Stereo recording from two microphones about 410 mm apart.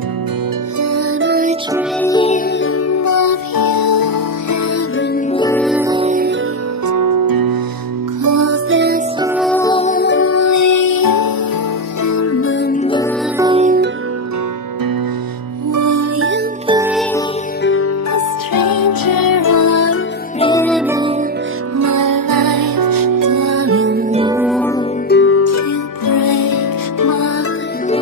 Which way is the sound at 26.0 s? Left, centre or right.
Left.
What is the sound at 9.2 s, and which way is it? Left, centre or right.
Music, centre.